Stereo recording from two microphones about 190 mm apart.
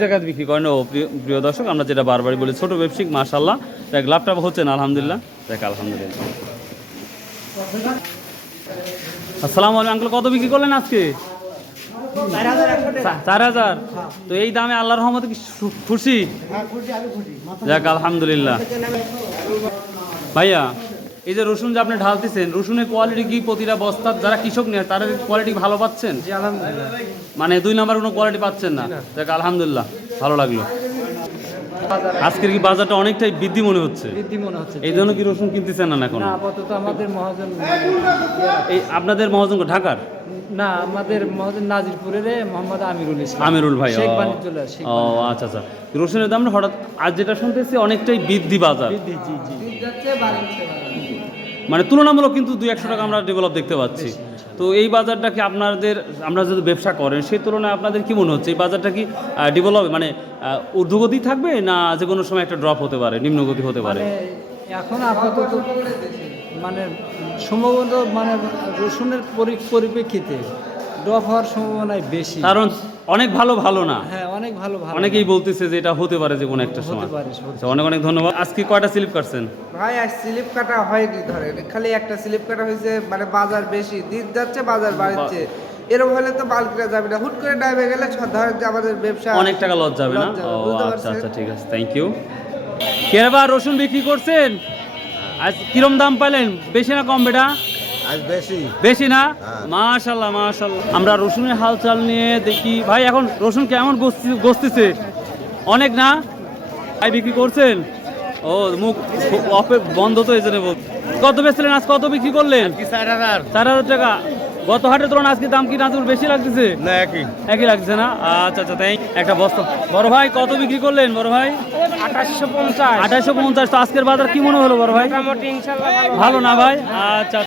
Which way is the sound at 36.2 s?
10° right (ahead or behind).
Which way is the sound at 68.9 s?
Centre (ahead or behind).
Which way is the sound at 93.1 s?
Centre (ahead or behind).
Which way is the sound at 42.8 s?
Centre (ahead or behind).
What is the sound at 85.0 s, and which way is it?
Speech, centre (ahead or behind).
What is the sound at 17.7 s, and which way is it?
A man's voice, 5° left (ahead or behind).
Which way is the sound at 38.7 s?
5° right (ahead or behind).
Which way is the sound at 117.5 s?
10° left (ahead or behind).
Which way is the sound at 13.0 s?
10° left (ahead or behind).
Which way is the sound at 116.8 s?
5° right (ahead or behind).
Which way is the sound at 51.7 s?
5° left (ahead or behind).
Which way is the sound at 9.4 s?
5° left (ahead or behind).